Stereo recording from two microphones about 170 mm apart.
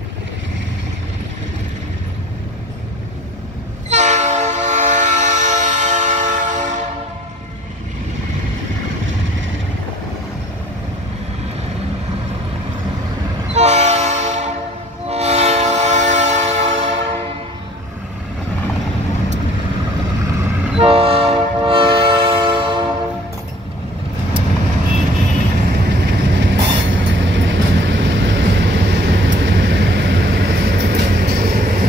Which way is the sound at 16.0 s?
40° right (ahead or behind).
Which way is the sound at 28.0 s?
85° right.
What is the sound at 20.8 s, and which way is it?
Train, 35° right (ahead or behind).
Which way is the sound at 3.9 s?
40° right (ahead or behind).